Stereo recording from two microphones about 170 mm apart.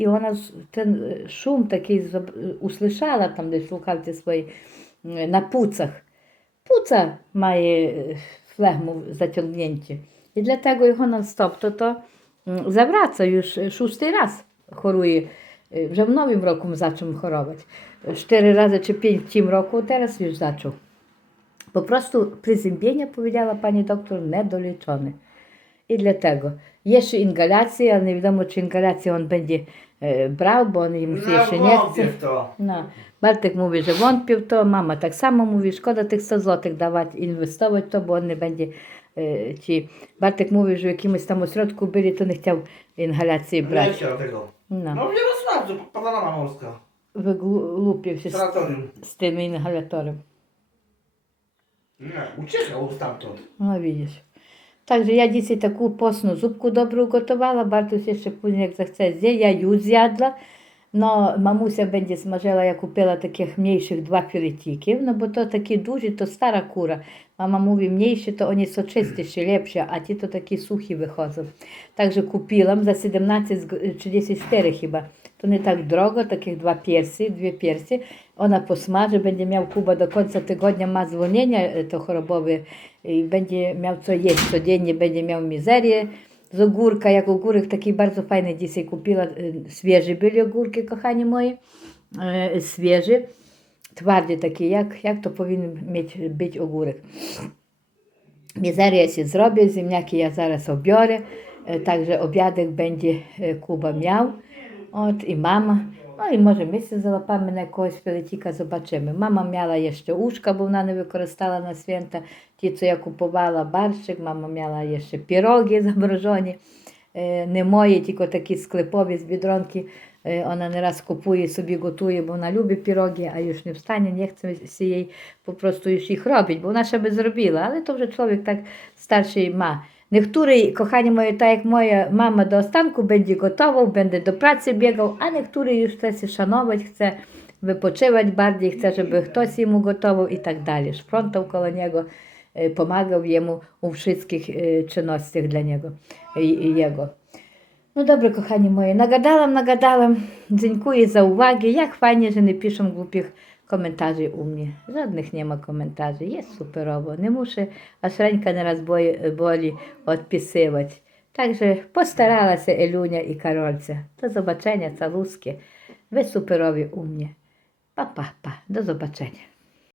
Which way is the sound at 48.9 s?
10° left (ahead or behind).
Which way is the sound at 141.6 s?
15° left (ahead or behind).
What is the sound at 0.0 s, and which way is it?
Speech, 10° left (ahead or behind).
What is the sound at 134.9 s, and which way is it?
A woman's voice, 10° left (ahead or behind).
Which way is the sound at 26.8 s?
25° left (ahead or behind).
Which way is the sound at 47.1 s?
Centre (ahead or behind).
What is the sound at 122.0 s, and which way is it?
Speech, 10° left (ahead or behind).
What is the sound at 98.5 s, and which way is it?
Speech, centre (ahead or behind).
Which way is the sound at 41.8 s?
10° right (ahead or behind).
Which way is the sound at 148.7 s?
20° left (ahead or behind).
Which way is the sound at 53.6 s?
5° left (ahead or behind).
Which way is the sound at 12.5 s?
5° right (ahead or behind).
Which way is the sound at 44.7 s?
15° left (ahead or behind).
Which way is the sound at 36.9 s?
10° left (ahead or behind).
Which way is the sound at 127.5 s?
5° left (ahead or behind).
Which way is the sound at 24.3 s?
20° left (ahead or behind).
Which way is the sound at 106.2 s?
5° right (ahead or behind).